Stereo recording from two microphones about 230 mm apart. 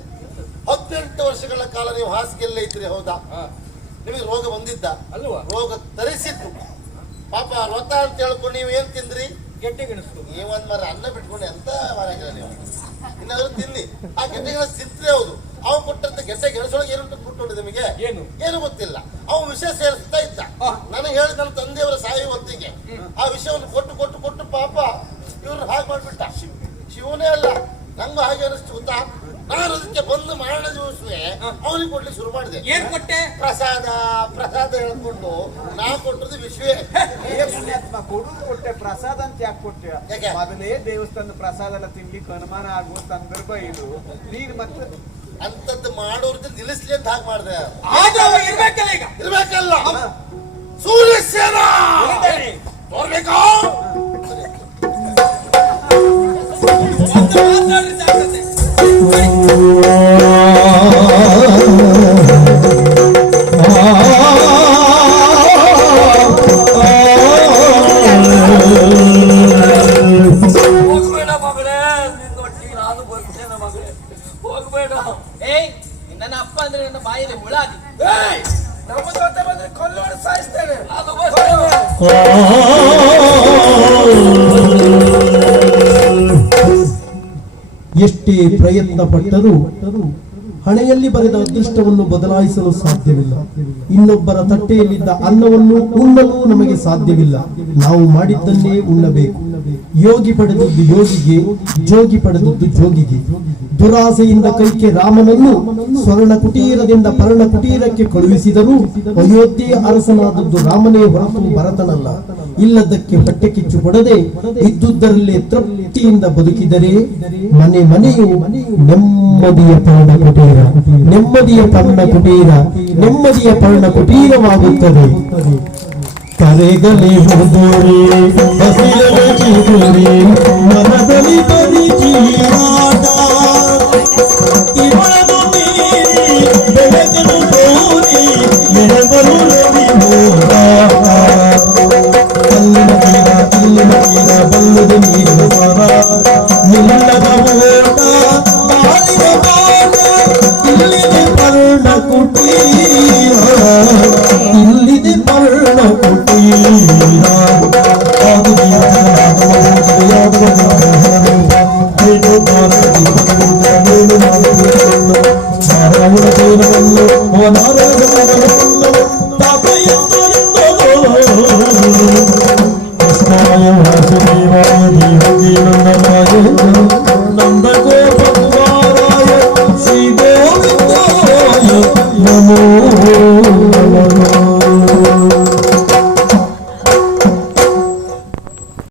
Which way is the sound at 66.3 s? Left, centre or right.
Left.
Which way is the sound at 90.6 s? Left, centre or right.
Left.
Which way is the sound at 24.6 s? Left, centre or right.
Left.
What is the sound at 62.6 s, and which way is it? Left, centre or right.
Music, left.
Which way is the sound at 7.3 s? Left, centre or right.
Left.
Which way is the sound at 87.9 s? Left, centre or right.
Left.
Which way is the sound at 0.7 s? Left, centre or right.
Left.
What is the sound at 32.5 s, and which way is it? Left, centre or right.
Speech, left.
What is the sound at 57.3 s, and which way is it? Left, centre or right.
Music, left.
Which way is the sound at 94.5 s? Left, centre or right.
Left.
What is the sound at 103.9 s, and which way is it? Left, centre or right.
A man's voice, left.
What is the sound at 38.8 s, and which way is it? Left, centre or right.
A man's voice, left.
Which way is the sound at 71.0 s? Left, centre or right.
Left.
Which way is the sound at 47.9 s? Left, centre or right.
Left.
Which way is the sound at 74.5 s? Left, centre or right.
Left.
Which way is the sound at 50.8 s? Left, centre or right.
Left.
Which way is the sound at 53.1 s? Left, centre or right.
Left.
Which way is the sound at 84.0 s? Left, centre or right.
Left.